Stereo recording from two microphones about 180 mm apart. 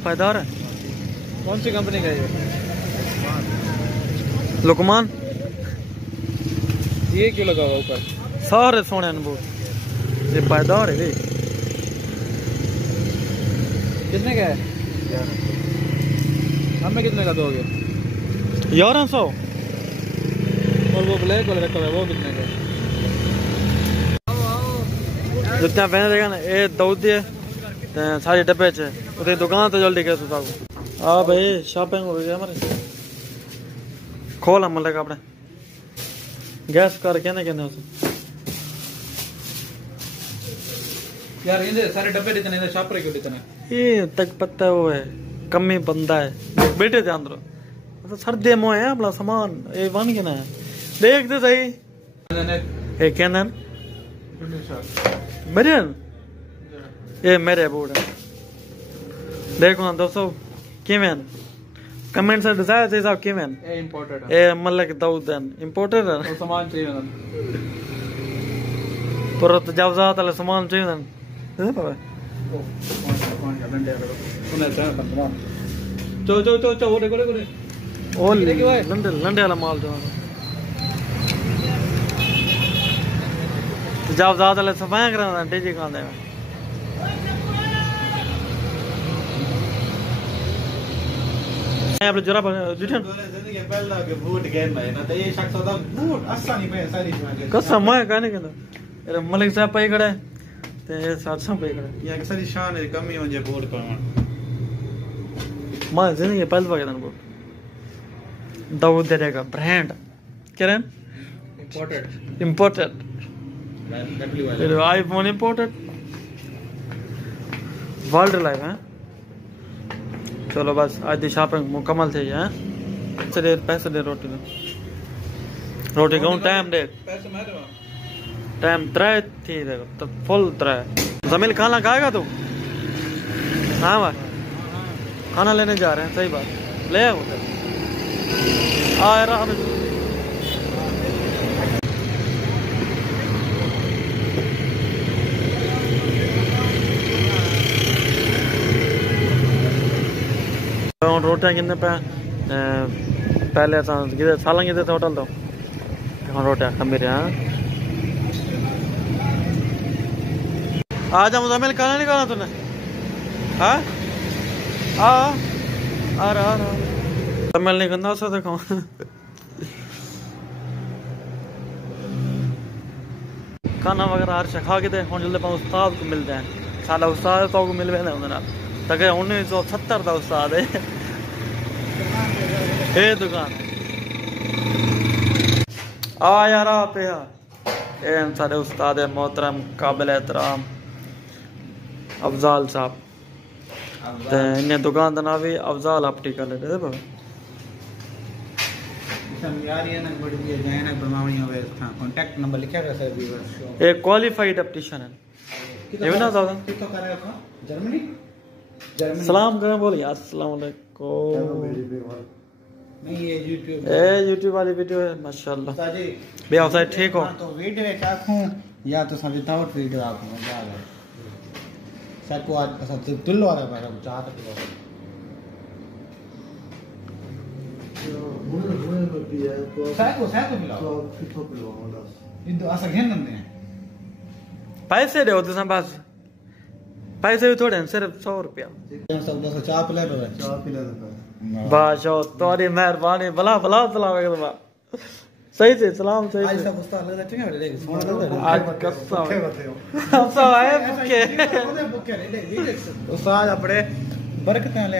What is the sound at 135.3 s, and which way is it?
A man's voice, 20° left (ahead or behind).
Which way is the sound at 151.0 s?
10° right (ahead or behind).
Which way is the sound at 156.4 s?
10° right (ahead or behind).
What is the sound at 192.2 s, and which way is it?
Speech, 10° right (ahead or behind).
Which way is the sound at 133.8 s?
10° right (ahead or behind).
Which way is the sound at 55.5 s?
10° right (ahead or behind).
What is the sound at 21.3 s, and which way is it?
Speech, centre (ahead or behind).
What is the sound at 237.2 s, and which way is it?
A man's voice, 15° right (ahead or behind).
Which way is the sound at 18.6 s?
40° right (ahead or behind).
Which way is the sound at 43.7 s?
15° right (ahead or behind).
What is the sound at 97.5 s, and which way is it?
A man's voice, 20° right (ahead or behind).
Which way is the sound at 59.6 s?
10° right (ahead or behind).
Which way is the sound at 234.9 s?
5° right (ahead or behind).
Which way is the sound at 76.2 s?
30° left (ahead or behind).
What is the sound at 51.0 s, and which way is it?
A man's voice, 20° right (ahead or behind).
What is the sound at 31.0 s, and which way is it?
Speech, 25° right (ahead or behind).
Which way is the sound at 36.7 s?
30° right (ahead or behind).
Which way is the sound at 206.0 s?
5° right (ahead or behind).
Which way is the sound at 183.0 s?
Centre (ahead or behind).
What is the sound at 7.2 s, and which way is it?
Speech, 65° right (ahead or behind).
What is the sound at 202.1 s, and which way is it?
A man's voice, 25° left (ahead or behind).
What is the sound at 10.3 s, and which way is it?
Speech, 15° right (ahead or behind).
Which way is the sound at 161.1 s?
Centre (ahead or behind).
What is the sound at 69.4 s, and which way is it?
A man's voice, 20° right (ahead or behind).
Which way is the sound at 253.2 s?
25° left (ahead or behind).